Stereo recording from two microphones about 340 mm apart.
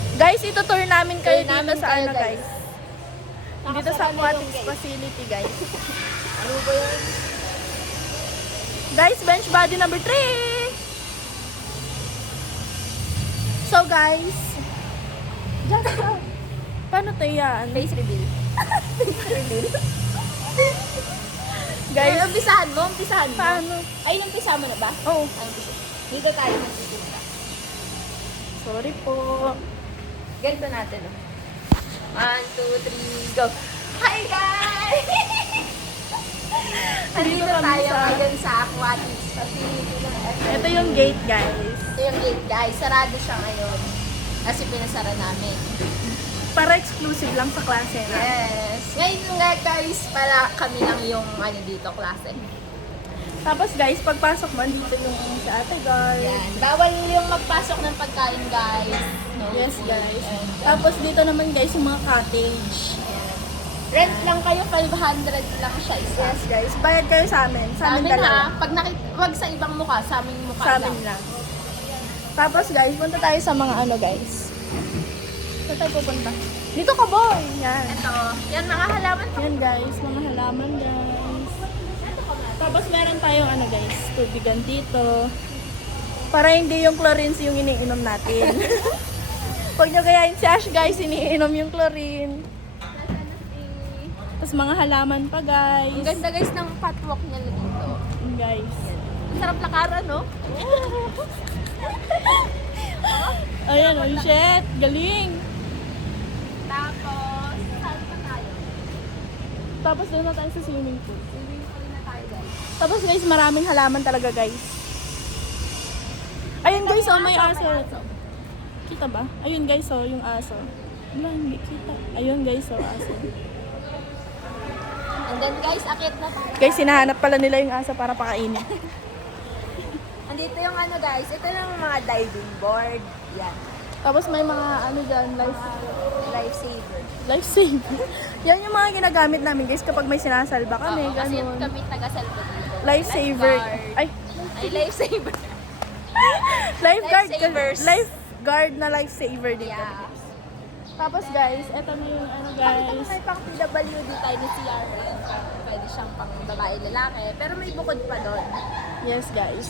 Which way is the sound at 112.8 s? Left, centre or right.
Centre.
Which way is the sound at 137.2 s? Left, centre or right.
Centre.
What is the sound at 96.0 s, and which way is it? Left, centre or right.
A woman's voice, centre.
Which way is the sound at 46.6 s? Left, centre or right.
Centre.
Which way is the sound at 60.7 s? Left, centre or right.
Centre.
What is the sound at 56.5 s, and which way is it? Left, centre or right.
A woman's voice, right.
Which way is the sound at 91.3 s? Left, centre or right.
Centre.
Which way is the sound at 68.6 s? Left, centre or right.
Centre.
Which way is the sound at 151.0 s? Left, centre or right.
Centre.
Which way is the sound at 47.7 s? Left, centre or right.
Centre.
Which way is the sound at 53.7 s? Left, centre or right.
Centre.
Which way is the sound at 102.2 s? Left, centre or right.
Centre.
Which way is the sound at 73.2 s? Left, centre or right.
Centre.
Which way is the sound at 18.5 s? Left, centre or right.
Centre.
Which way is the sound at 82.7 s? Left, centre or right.
Centre.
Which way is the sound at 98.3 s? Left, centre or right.
Centre.